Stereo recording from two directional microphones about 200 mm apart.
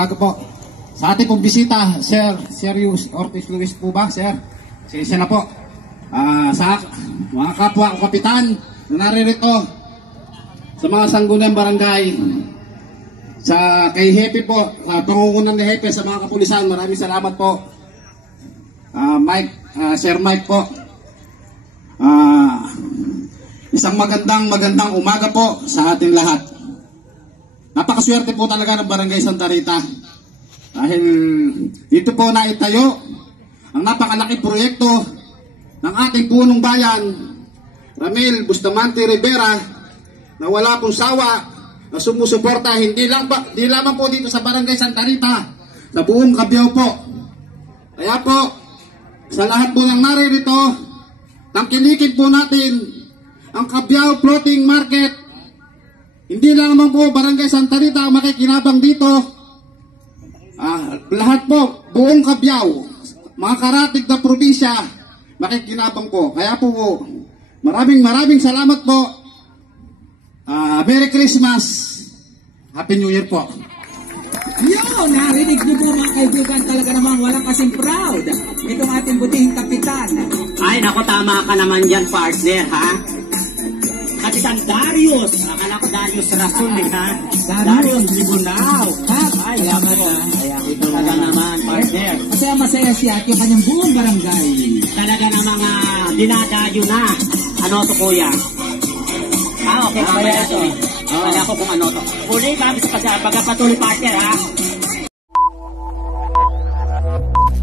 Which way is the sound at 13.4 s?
45° left (ahead or behind).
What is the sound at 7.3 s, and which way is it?
Speech, 35° left (ahead or behind).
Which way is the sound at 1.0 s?
25° left (ahead or behind).